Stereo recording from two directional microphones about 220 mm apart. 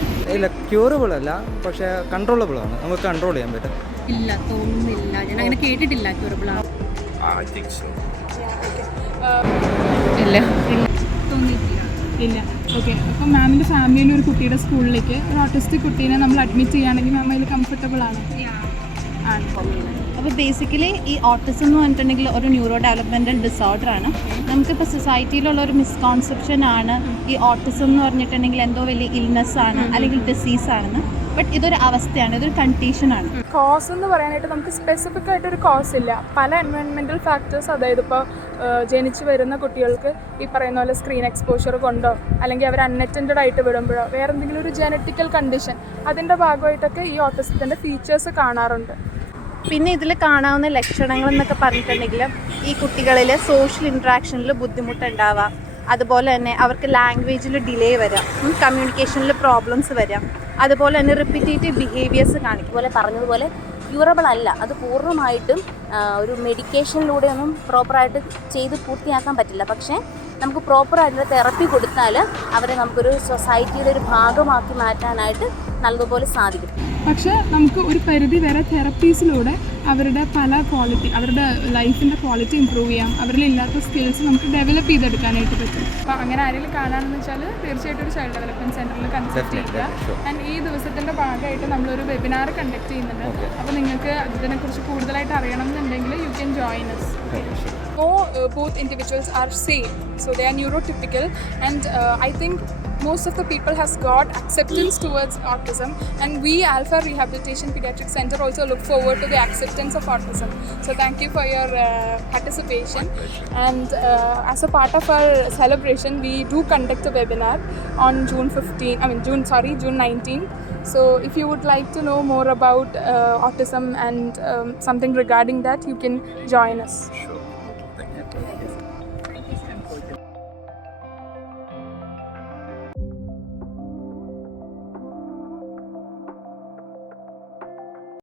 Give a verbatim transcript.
ഇല്ല, ക്യൂറബിൾ അല്ല, പക്ഷേ കൺട്രോളബിൾ ആണ്, നമുക്ക് കൺട്രോൾ ചെയ്യാൻ പറ്റും. ഇല്ല, തോന്നുന്നില്ല, ഞാൻ അങ്ങനെ കേട്ടിട്ടില്ല ക്യൂറബിൾ ആണ്. I think so. ഇല്ല, തോന്നിയിട്ടില്ല. ഇല്ല. ഓക്കെ, അപ്പോൾ മാമിൻ്റെ ഫാമിലിയിൽ ഒരു കുട്ടിയുടെ സ്കൂളിലേക്ക് ഒരു ഓട്ടിസ്റ്റിക് കുട്ടീനെ നമ്മൾ അഡ്മിറ്റ് ചെയ്യുകയാണെങ്കിൽ മാം അതിൽ കംഫർട്ടബിൾ ആണ്. ആണ്. അപ്പോൾ ബേസിക്കലി ഈ ഓട്ടിസം എന്ന് പറഞ്ഞിട്ടുണ്ടെങ്കിൽ ഒരു ന്യൂറോ ഡെവലപ്മെൻറ്റൽ ഡിസോർഡർ ആണ്. നമുക്കിപ്പോൾ സൊസൈറ്റിയിലുള്ള ഒരു മിസ്കോൺസെപ്ഷൻ ആണ് ഈ ഓട്ടിസം എന്ന് പറഞ്ഞിട്ടുണ്ടെങ്കിൽ എന്തോ വലിയ ഇൽനെസ് ആണ് അല്ലെങ്കിൽ ഡിസീസ് ആണെന്ന്. ബട്ട് ഇതൊരു അവസ്ഥയാണ്, ഇതൊരു കണ്ടീഷനാണ്. കോസ് എന്ന് പറയാനായിട്ട് നമുക്ക് സ്പെസിഫിക് ആയിട്ടൊരു കോസ് ഇല്ല. പല എൻവയോൺമെൻറ്റൽ ഫാക്ടേഴ്സ്, അതായത് ഇപ്പോൾ ജനിച്ച് വരുന്ന കുട്ടികൾക്ക് ഈ പറയുന്ന പോലെ സ്ക്രീൻ എക്സ്പോഷർ കൊണ്ടോ അല്ലെങ്കിൽ അവർ അൺഅറ്റൻഡഡ് ആയിട്ട് വിടുമ്പോഴോ വേറെ എന്തെങ്കിലും ഒരു ജനറ്റിക്കൽ കണ്ടീഷൻ, അതിൻ്റെ ഭാഗമായിട്ടൊക്കെ ഈ ഓട്ടിസത്തിൻ്റെ ഫീച്ചേഴ്സ് കാണാറുണ്ട്. പിന്നെ ഇതിൽ കാണാവുന്ന ലക്ഷണങ്ങൾ എന്നൊക്കെ പറഞ്ഞിട്ടുണ്ടെങ്കിൽ ഈ കുട്ടികളിൽ സോഷ്യൽ ഇൻട്രാക്ഷനിൽ ബുദ്ധിമുട്ടുണ്ടാവുക, അതുപോലെ തന്നെ അവർക്ക് ലാംഗ്വേജിൽ ഡിലേ വരാം, കമ്മ്യൂണിക്കേഷനിൽ പ്രോബ്ലംസ് വരാം, അതുപോലെ തന്നെ റിപ്പീറ്റേറ്റീവ് ബിഹേവിയേഴ്സ് കാണിക്കും. പോലെ പറഞ്ഞതുപോലെ ക്യൂറബിൾ അല്ല, അത് പൂർണ്ണമായിട്ടും ഒരു മെഡിക്കേഷനിലൂടെയൊന്നും പ്രോപ്പറായിട്ട് ചെയ്ത് പൂർത്തിയാക്കാൻ പറ്റില്ല. പക്ഷേ നമുക്ക് പ്രോപ്പറായിട്ടുള്ള തെറപ്പി കൊടുത്താൽ അവരെ നമുക്കൊരു സൊസൈറ്റിയുടെ ഒരു ഭാഗമാക്കി മാറ്റാനായിട്ട് നല്ലതുപോലെ സാധിക്കും. പക്ഷേ നമുക്ക് ഒരു പരിധി വരെ തെറപ്പീസിലൂടെ അവരുടെ പല ക്വാളിറ്റി, അവരുടെ ലൈഫിൻ്റെ ക്വാളിറ്റി ഇമ്പ്രൂവ് ചെയ്യാം, അവരിലില്ലാത്ത സ്കിൽസ് നമുക്ക് ഡെവലപ്പ് ചെയ്തെടുക്കാനായിട്ട് പറ്റും. അപ്പോൾ അങ്ങനെ ആരെങ്കിലും കാണാമെന്ന് വെച്ചാൽ തീർച്ചയായിട്ടും ഒരു ചൈൽഡ് ഡെവലപ്മെൻറ്റ് സെൻറ്ററിൽ കൺസൾട്ട് ചെയ്യുക. ആൻഡ് ഈ ദിവസത്തിൻ്റെ ഭാഗമായിട്ട് നമ്മളൊരു വെബിനാർ കണ്ടക്ട് ചെയ്യുന്നുണ്ട്. അപ്പോൾ നിങ്ങൾക്ക് അതിനെക്കുറിച്ച് കൂടുതലായിട്ട് അറിയണം എന്നുണ്ടെങ്കിൽ you can join us. So uh, both individuals are same, so they are neurotypical, and uh, I think most of the people has got acceptance towards autism, and we Alpha Rehabilitation Pediatric Center also look forward to the acceptance of autism. So thank you for your uh, participation, and uh, as a part of our celebration we do conduct a webinar on June fifteenth, I mean June sorry June nineteenth. So if you would like to know more about uh, autism and um, something regarding that, you can join us. Sure. Thank you. Thank you.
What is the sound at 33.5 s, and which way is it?
Speech, 10° right (ahead or behind).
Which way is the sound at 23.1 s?
30° right (ahead or behind).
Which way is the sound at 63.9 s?
20° left (ahead or behind).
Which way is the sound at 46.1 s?
10° right (ahead or behind).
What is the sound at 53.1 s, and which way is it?
Speech, 5° right (ahead or behind).